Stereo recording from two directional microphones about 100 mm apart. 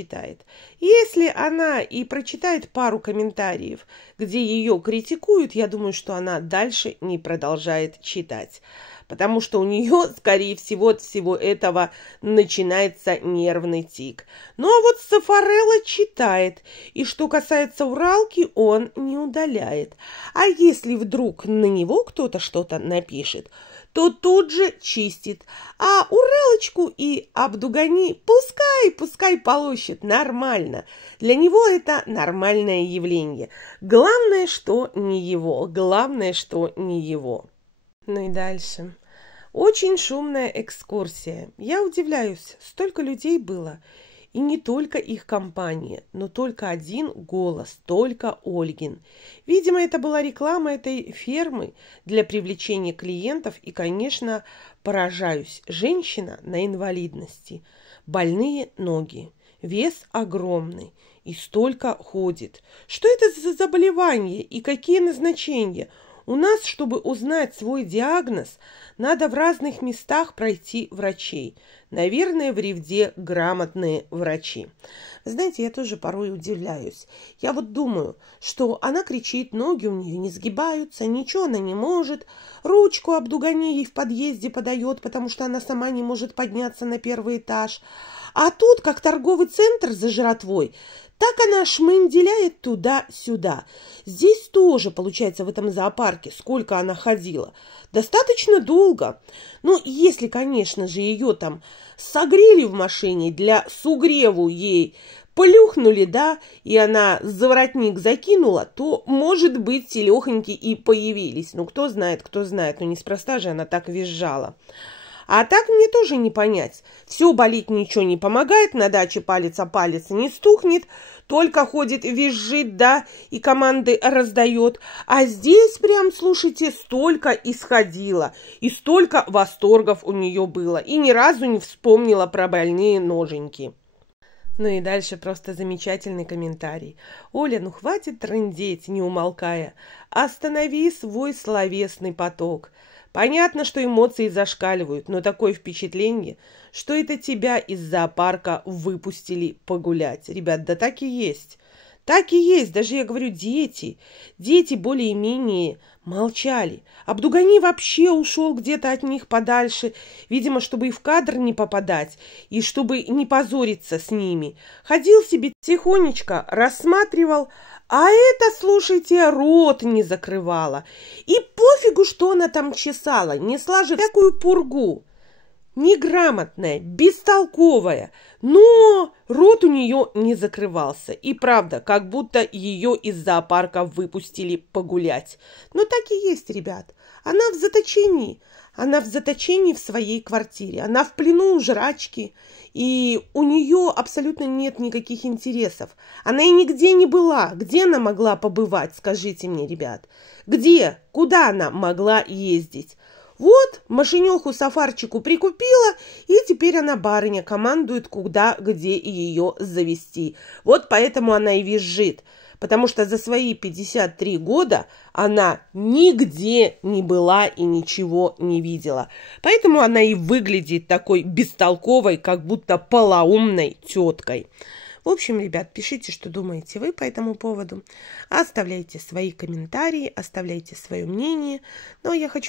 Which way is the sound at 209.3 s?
30° left (ahead or behind).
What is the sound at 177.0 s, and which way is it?
A child's voice, 40° left (ahead or behind).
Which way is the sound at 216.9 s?
40° left (ahead or behind).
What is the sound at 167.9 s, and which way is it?
A child's voice, 40° left (ahead or behind).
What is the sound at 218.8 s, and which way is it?
Speech, 35° left (ahead or behind).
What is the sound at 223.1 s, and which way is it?
Speech, 50° left (ahead or behind).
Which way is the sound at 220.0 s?
35° left (ahead or behind).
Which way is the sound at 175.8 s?
45° left (ahead or behind).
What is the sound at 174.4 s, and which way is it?
Speech, 55° left (ahead or behind).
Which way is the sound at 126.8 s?
20° left (ahead or behind).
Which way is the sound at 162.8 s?
45° left (ahead or behind).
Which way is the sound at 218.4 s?
55° left (ahead or behind).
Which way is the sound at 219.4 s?
70° left (ahead or behind).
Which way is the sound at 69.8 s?
55° left (ahead or behind).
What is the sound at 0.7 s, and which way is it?
Speech, 45° left (ahead or behind).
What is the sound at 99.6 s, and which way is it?
Speech, 40° left (ahead or behind).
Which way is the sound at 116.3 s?
40° left (ahead or behind).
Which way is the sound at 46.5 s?
45° left (ahead or behind).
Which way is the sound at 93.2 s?
45° left (ahead or behind).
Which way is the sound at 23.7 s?
25° left (ahead or behind).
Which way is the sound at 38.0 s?
40° left (ahead or behind).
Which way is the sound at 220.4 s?
80° left.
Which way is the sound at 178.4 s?
55° left (ahead or behind).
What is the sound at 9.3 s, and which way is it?
Speech, 40° left (ahead or behind).